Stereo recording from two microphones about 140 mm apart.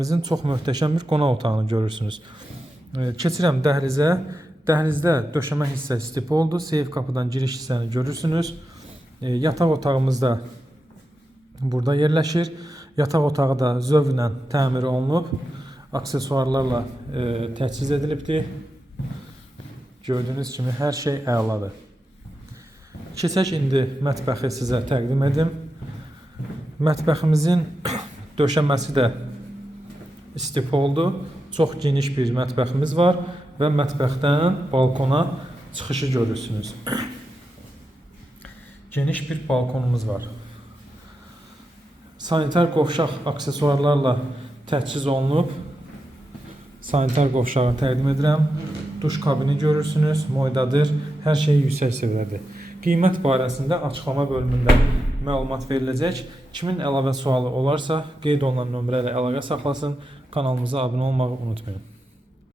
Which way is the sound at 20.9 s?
25° right (ahead or behind).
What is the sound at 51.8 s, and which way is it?
Speech, 60° right (ahead or behind).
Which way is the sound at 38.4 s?
15° left (ahead or behind).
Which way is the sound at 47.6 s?
40° right (ahead or behind).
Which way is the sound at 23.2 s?
25° right (ahead or behind).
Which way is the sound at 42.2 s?
35° right (ahead or behind).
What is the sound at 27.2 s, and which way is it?
Speech, 25° right (ahead or behind).